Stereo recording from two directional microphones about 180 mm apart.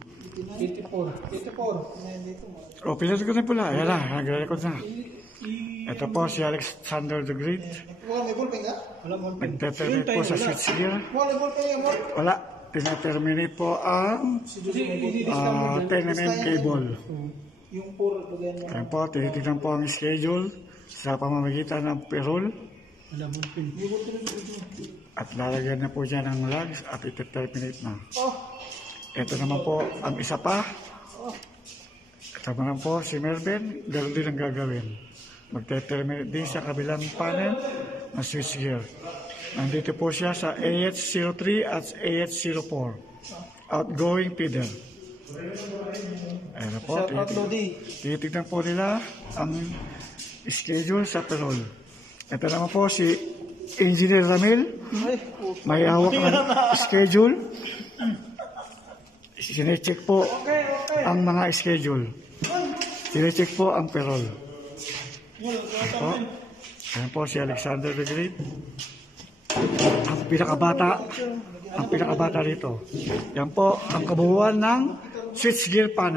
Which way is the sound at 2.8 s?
5° left (ahead or behind).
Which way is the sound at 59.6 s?
15° left (ahead or behind).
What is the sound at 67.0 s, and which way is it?
Speech, 5° left (ahead or behind).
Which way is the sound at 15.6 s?
15° left (ahead or behind).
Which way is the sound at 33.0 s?
15° left (ahead or behind).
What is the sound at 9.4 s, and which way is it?
A man's voice, 15° left (ahead or behind).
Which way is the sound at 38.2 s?
10° left (ahead or behind).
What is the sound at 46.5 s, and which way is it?
A man's voice, 5° left (ahead or behind).